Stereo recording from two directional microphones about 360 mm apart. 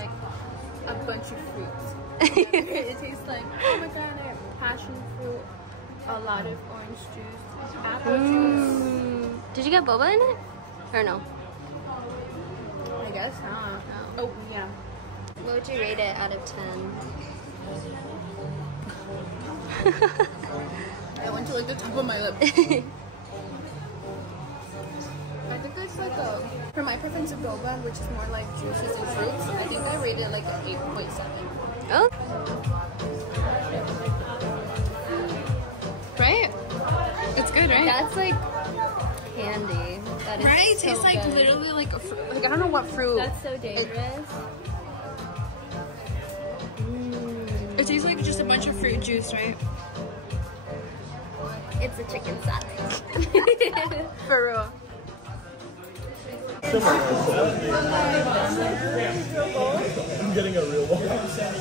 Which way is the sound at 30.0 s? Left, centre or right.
Centre.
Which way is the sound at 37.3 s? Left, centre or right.
Centre.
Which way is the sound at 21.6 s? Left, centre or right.
Centre.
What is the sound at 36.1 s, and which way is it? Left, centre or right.
Music, centre.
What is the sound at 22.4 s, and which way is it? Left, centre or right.
Speech, right.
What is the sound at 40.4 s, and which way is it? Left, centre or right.
Music, centre.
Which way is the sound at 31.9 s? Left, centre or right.
Right.